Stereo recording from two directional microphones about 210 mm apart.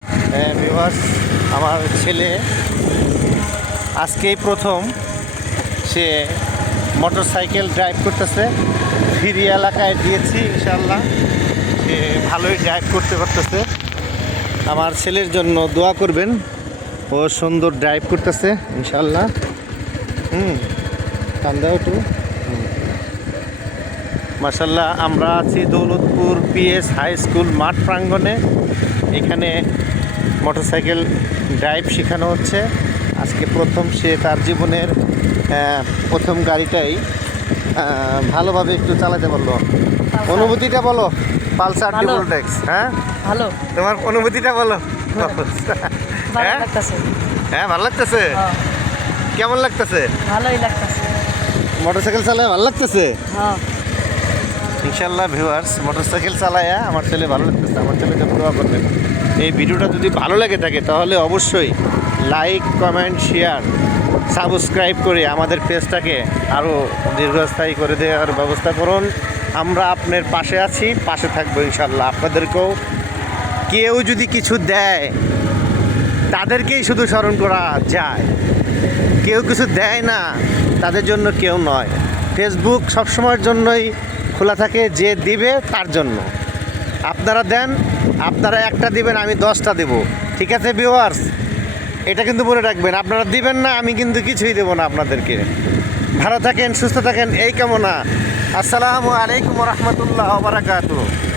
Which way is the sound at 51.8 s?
15° right (ahead or behind).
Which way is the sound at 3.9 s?
15° right (ahead or behind).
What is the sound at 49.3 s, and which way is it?
Speech, 5° right (ahead or behind).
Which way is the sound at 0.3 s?
15° right (ahead or behind).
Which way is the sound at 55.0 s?
20° right (ahead or behind).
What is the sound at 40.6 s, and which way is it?
Speech, 20° right (ahead or behind).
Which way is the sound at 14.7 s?
25° right (ahead or behind).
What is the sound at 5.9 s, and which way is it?
Speech, 20° right (ahead or behind).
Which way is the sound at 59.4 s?
5° right (ahead or behind).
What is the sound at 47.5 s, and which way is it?
Speech, 5° right (ahead or behind).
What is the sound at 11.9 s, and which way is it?
Speech, 5° right (ahead or behind).